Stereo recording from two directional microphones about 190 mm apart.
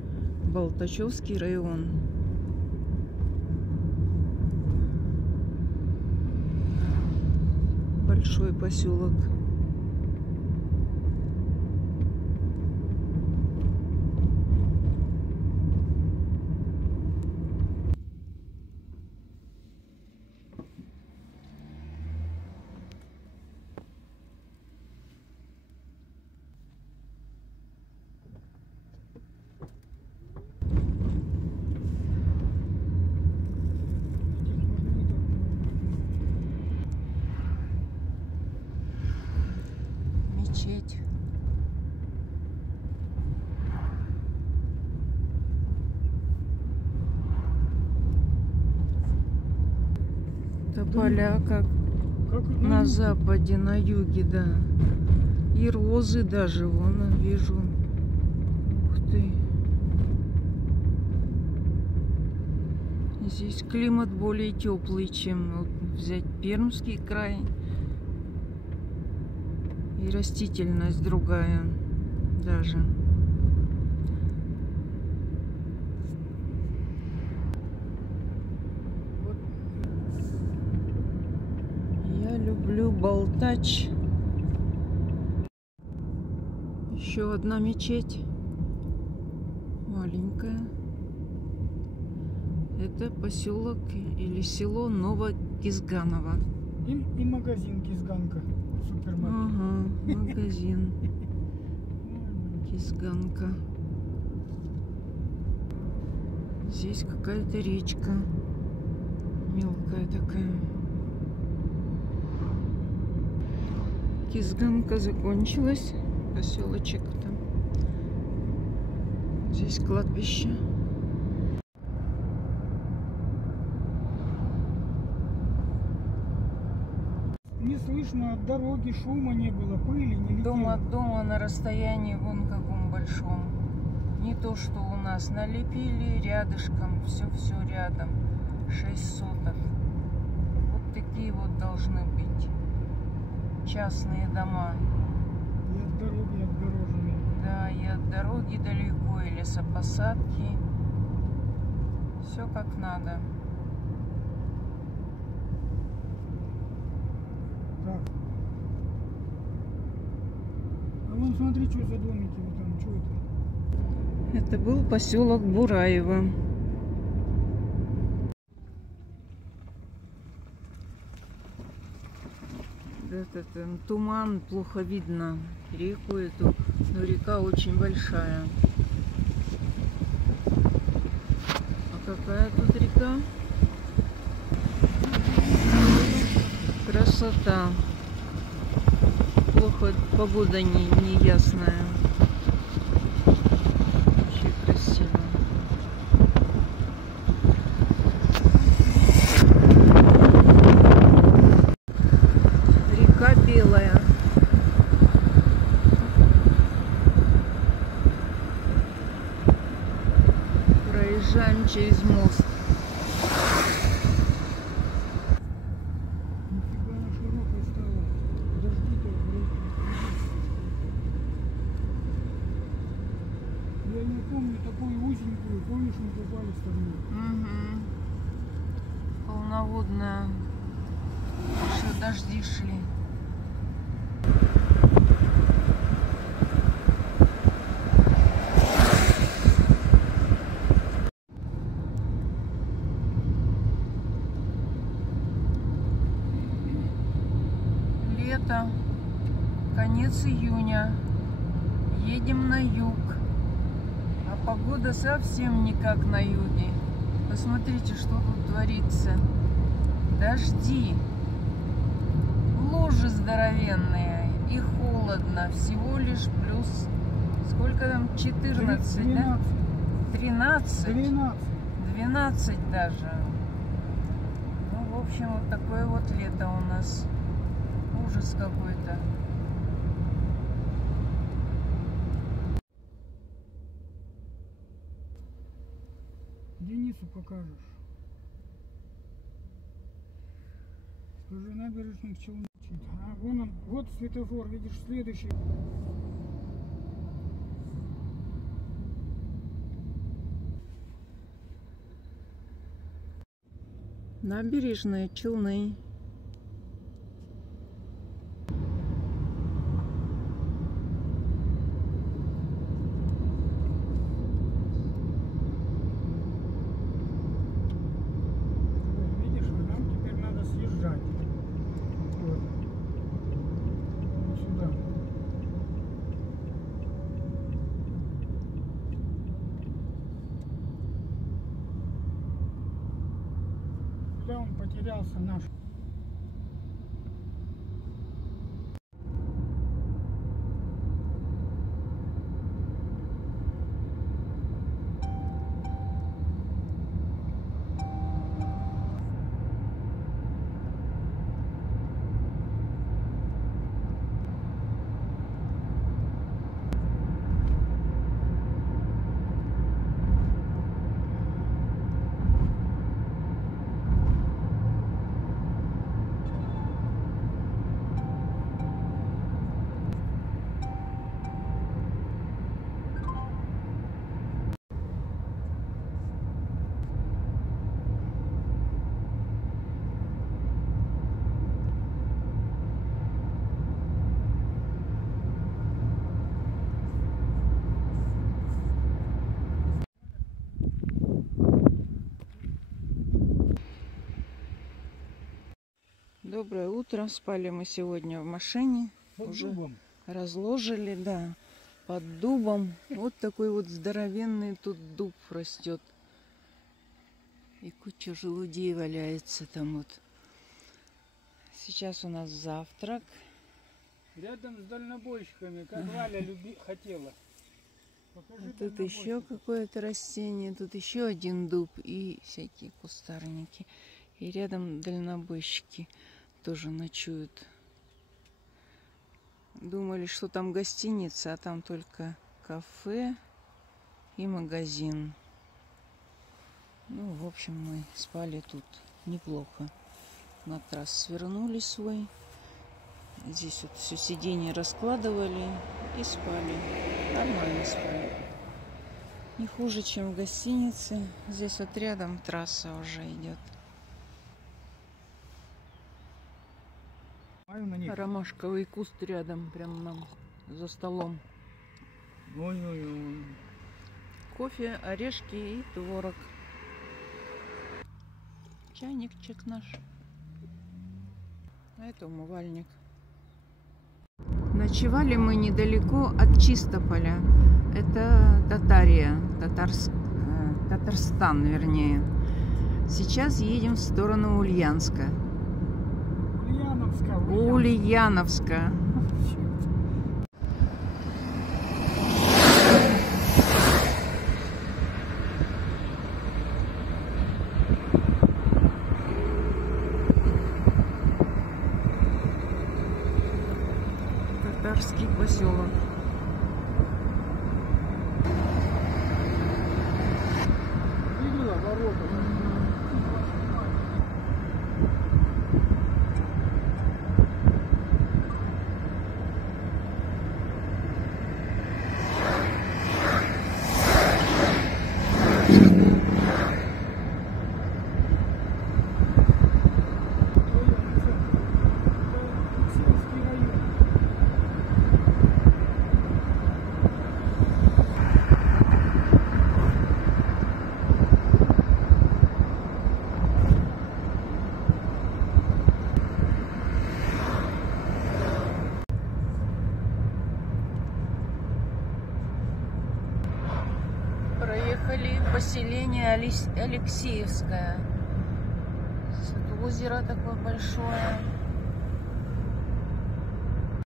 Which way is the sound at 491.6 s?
55° left (ahead or behind).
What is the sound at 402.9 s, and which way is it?
Speech, 20° right (ahead or behind).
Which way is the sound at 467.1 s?
55° right (ahead or behind).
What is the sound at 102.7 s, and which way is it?
Speech, centre (ahead or behind).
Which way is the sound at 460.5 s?
10° right (ahead or behind).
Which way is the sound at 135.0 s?
10° right (ahead or behind).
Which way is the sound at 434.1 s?
10° right (ahead or behind).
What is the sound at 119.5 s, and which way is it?
Speech, centre (ahead or behind).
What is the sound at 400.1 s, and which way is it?
Speech, 5° left (ahead or behind).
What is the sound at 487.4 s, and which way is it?
Speech, 5° left (ahead or behind).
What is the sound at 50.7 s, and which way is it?
Speech, 10° right (ahead or behind).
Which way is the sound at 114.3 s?
10° right (ahead or behind).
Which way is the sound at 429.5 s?
10° right (ahead or behind).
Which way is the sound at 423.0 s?
20° right (ahead or behind).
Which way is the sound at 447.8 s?
60° right (ahead or behind).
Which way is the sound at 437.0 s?
20° right (ahead or behind).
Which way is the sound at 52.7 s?
10° right (ahead or behind).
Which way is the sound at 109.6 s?
5° left (ahead or behind).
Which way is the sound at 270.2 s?
10° right (ahead or behind).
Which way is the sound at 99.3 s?
10° right (ahead or behind).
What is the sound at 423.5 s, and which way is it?
Speech, 10° right (ahead or behind).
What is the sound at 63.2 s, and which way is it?
Speech, centre (ahead or behind).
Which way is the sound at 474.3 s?
Centre (ahead or behind).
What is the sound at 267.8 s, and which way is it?
Speech, 15° right (ahead or behind).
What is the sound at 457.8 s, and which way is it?
Speech, 5° right (ahead or behind).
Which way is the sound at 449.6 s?
30° right (ahead or behind).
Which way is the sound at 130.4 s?
5° right (ahead or behind).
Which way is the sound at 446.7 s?
55° right (ahead or behind).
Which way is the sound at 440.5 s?
25° right (ahead or behind).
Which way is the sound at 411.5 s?
10° right (ahead or behind).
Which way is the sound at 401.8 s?
Centre (ahead or behind).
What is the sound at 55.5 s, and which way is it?
Speech, centre (ahead or behind).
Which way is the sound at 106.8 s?
10° right (ahead or behind).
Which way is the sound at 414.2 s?
55° right (ahead or behind).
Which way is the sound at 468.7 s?
Centre (ahead or behind).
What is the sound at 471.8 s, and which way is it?
Speech, 5° right (ahead or behind).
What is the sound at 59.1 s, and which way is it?
Speech, 10° right (ahead or behind).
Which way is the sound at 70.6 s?
Centre (ahead or behind).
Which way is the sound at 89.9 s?
5° right (ahead or behind).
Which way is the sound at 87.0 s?
Centre (ahead or behind).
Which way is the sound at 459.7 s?
20° right (ahead or behind).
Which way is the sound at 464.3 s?
10° right (ahead or behind).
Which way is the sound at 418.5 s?
10° right (ahead or behind).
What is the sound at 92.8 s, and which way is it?
Speech, centre (ahead or behind).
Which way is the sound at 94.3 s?
Centre (ahead or behind).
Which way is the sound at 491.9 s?
35° left (ahead or behind).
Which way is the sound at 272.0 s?
5° right (ahead or behind).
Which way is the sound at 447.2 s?
60° right (ahead or behind).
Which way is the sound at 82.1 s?
Centre (ahead or behind).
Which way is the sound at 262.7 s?
5° right (ahead or behind).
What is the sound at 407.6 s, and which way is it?
Speech, 10° right (ahead or behind).